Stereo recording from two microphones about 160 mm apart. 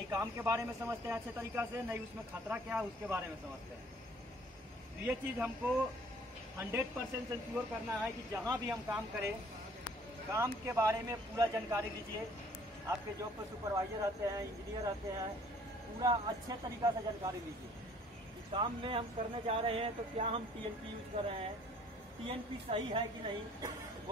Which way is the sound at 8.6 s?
10° right (ahead or behind).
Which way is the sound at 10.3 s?
15° right (ahead or behind).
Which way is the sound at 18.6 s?
35° right (ahead or behind).